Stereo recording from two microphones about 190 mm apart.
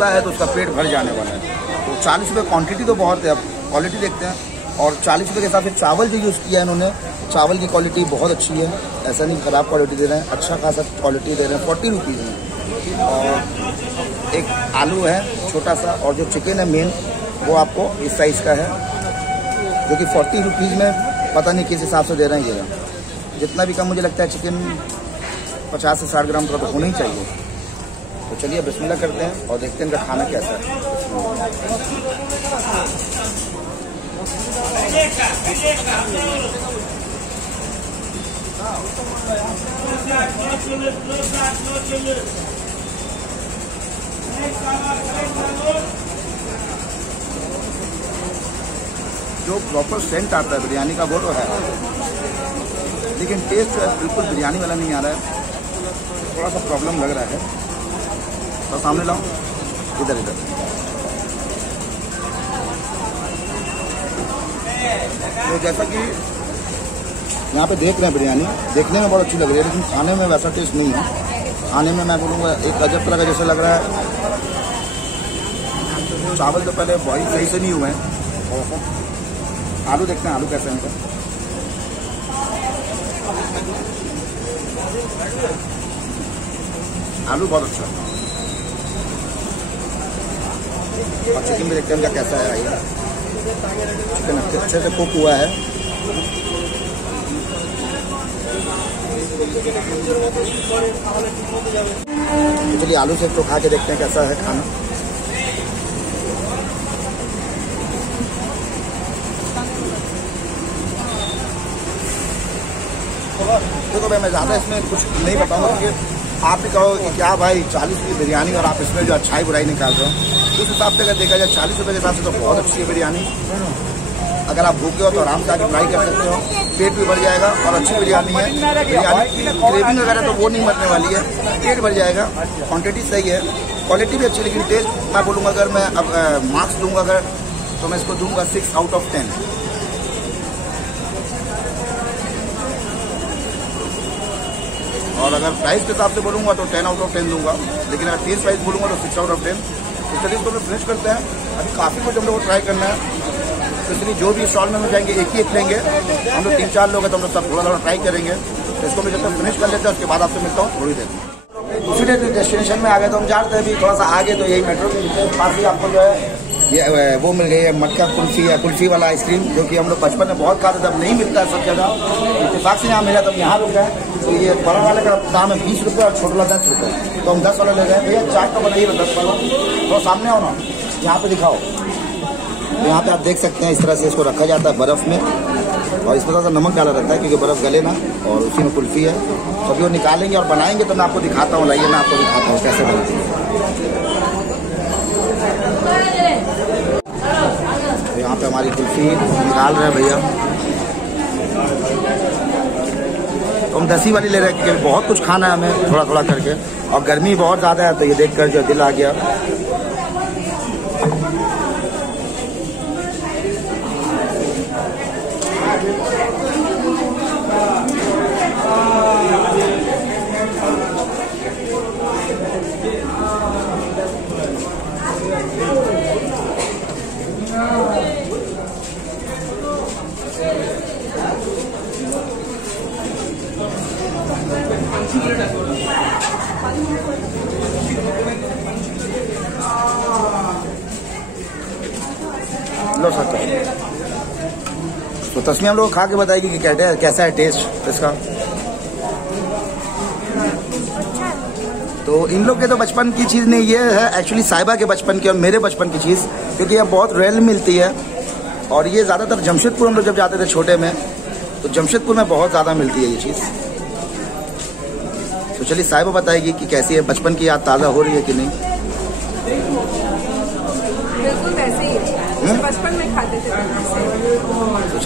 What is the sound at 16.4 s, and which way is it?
Speech, 15° left (ahead or behind).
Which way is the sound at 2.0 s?
Centre (ahead or behind).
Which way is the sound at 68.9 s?
30° left (ahead or behind).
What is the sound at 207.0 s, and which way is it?
A man's voice, 10° right (ahead or behind).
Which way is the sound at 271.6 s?
15° left (ahead or behind).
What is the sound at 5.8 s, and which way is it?
Speech, 15° left (ahead or behind).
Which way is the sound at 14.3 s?
5° left (ahead or behind).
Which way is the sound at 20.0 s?
20° left (ahead or behind).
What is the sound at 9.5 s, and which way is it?
Speech, 25° left (ahead or behind).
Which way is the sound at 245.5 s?
10° left (ahead or behind).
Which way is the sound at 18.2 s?
10° left (ahead or behind).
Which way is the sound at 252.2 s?
10° left (ahead or behind).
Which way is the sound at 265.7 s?
5° left (ahead or behind).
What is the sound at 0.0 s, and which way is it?
Speech, centre (ahead or behind).